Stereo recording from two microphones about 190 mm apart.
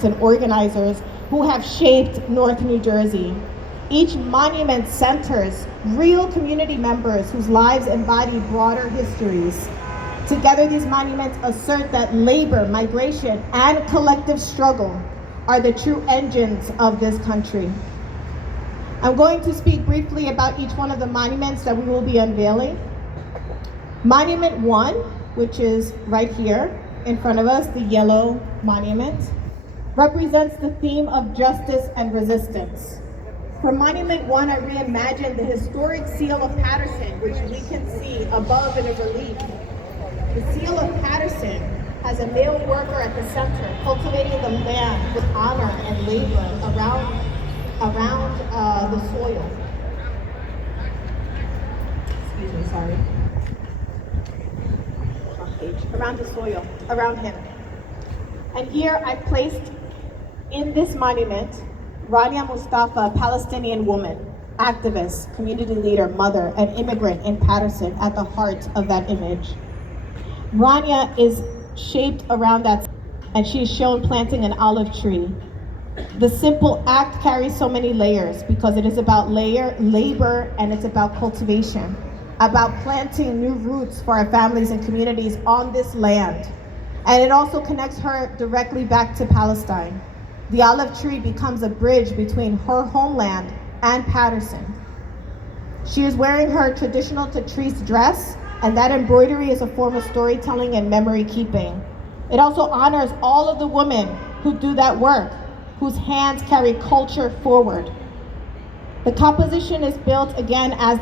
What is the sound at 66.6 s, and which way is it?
A woman's voice, 15° right (ahead or behind).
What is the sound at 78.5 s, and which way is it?
Music, 25° right (ahead or behind).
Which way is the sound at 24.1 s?
20° right (ahead or behind).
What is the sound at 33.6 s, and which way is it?
A woman's voice, 40° right (ahead or behind).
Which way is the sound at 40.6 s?
40° right (ahead or behind).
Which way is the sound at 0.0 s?
25° right (ahead or behind).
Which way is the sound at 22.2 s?
20° right (ahead or behind).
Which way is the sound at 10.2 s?
20° right (ahead or behind).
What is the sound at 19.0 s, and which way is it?
A woman's voice, 20° right (ahead or behind).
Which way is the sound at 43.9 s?
25° right (ahead or behind).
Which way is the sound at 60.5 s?
10° right (ahead or behind).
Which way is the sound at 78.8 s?
20° right (ahead or behind).